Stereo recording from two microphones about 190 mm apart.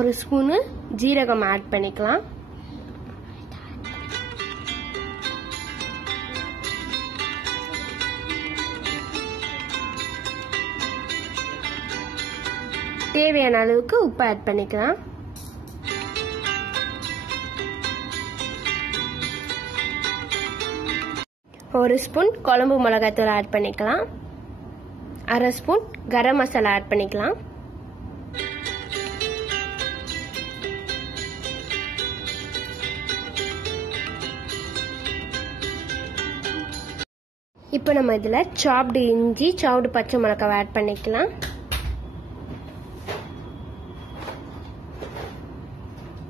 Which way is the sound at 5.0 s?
60° right (ahead or behind).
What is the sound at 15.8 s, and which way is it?
Music, 65° right (ahead or behind).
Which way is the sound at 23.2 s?
10° right (ahead or behind).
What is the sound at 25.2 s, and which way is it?
A woman's voice, 5° right (ahead or behind).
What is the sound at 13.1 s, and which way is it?
A woman's voice, 15° right (ahead or behind).